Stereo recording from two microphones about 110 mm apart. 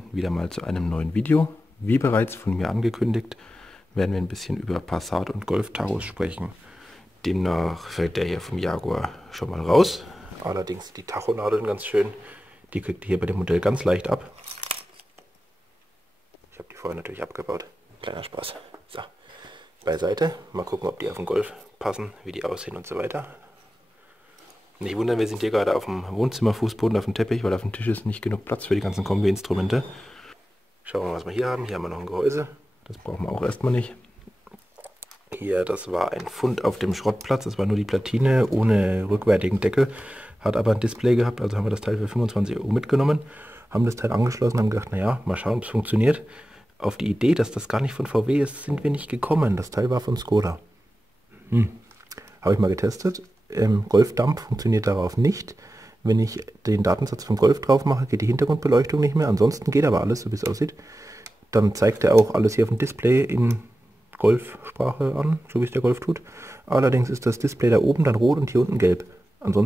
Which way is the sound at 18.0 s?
50° right (ahead or behind).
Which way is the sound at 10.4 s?
30° right (ahead or behind).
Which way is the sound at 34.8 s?
15° right (ahead or behind).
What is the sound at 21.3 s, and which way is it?
Speech, 10° right (ahead or behind).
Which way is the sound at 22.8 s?
20° right (ahead or behind).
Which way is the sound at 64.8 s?
10° right (ahead or behind).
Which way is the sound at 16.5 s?
25° right (ahead or behind).